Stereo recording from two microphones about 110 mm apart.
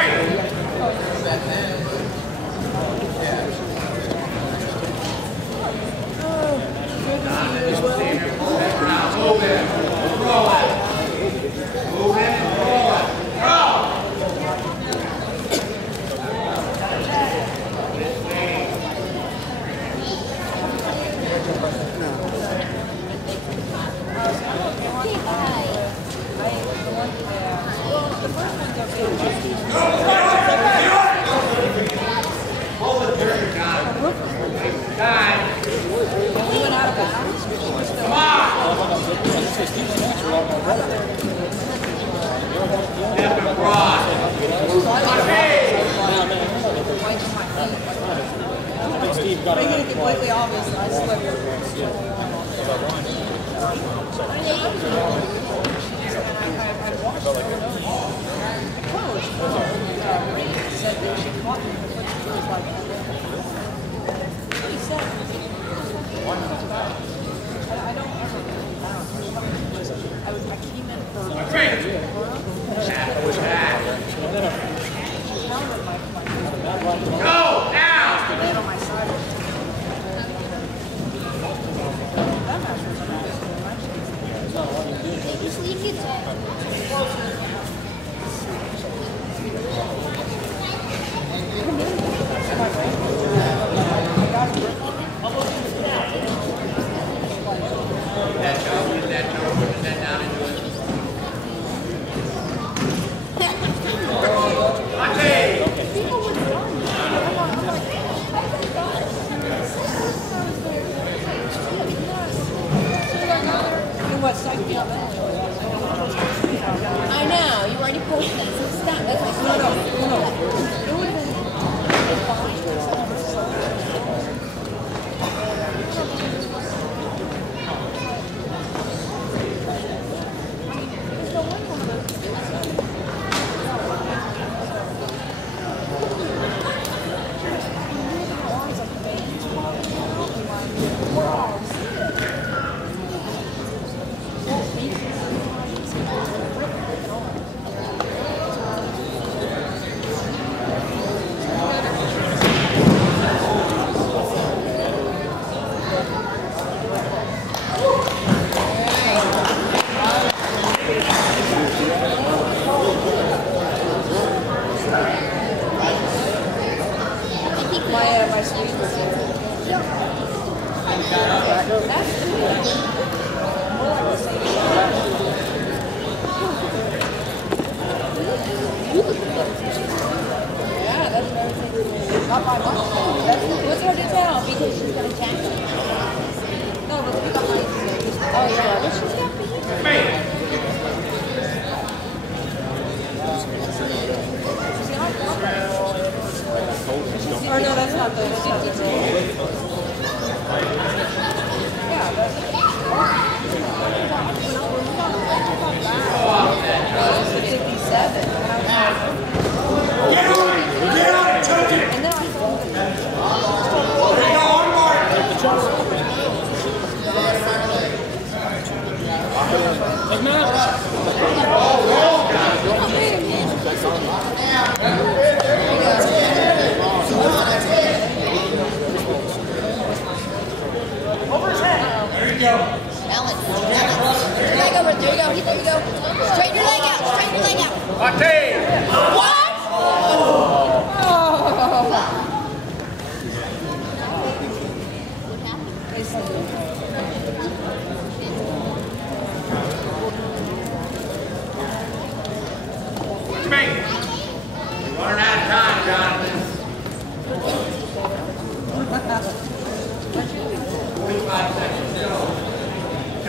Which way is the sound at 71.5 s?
5° left (ahead or behind).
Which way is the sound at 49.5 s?
50° left (ahead or behind).